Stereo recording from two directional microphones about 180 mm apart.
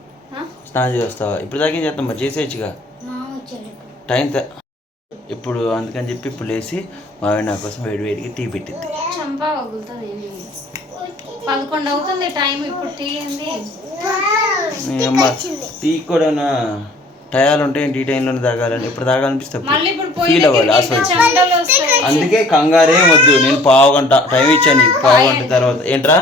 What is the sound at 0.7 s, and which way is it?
Speech, 10° left (ahead or behind).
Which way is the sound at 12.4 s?
25° right (ahead or behind).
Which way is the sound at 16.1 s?
Centre (ahead or behind).